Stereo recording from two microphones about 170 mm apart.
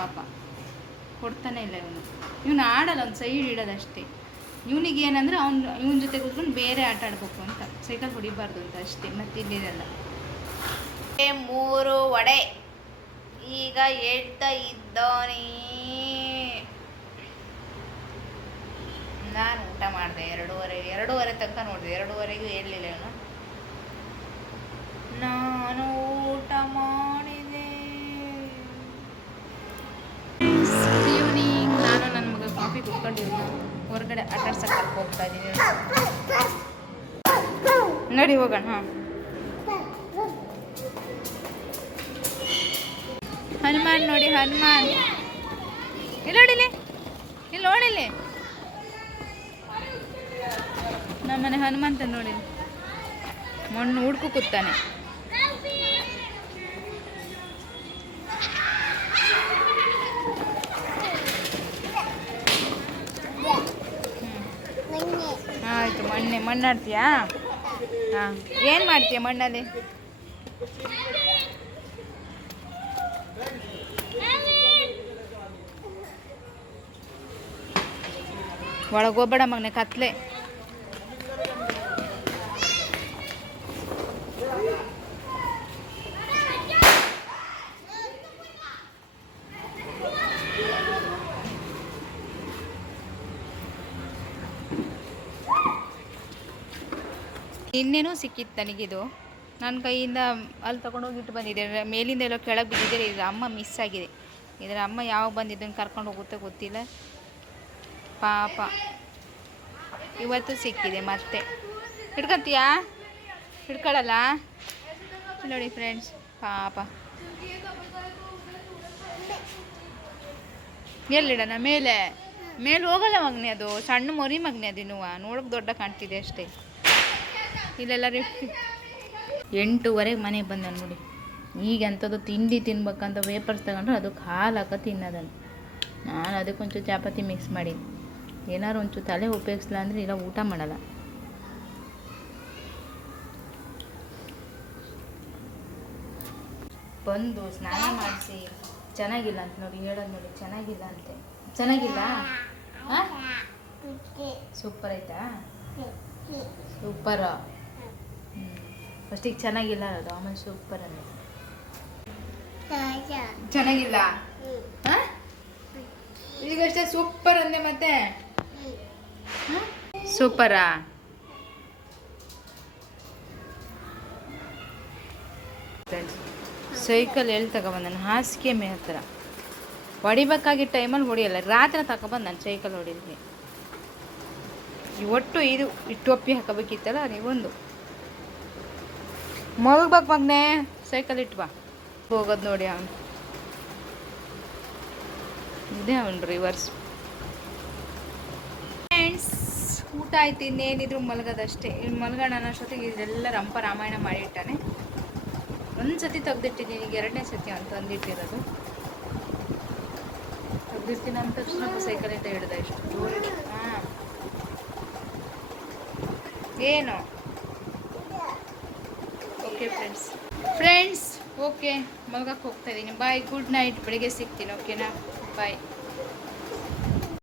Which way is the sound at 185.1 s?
5° right (ahead or behind).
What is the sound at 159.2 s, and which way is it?
A woman's voice, 10° left (ahead or behind).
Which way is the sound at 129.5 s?
Centre (ahead or behind).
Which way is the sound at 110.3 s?
Centre (ahead or behind).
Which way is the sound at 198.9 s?
Centre (ahead or behind).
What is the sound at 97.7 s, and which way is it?
Speech, centre (ahead or behind).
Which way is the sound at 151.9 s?
15° right (ahead or behind).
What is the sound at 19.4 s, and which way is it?
Speech, 10° right (ahead or behind).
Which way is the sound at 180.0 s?
Centre (ahead or behind).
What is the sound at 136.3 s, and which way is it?
A woman's voice, 5° right (ahead or behind).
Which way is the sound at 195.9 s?
5° right (ahead or behind).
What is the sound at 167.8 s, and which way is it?
A woman's voice, 25° right (ahead or behind).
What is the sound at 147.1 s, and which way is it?
A woman's voice, 5° left (ahead or behind).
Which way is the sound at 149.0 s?
10° left (ahead or behind).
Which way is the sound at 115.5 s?
Centre (ahead or behind).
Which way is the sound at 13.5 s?
5° right (ahead or behind).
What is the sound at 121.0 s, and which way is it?
Speech, 5° left (ahead or behind).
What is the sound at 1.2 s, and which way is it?
A woman's voice, 5° right (ahead or behind).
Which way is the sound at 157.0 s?
25° left (ahead or behind).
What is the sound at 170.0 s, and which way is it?
A woman's voice, centre (ahead or behind).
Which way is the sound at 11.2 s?
5° right (ahead or behind).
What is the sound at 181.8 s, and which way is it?
Speech, centre (ahead or behind).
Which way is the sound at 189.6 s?
10° left (ahead or behind).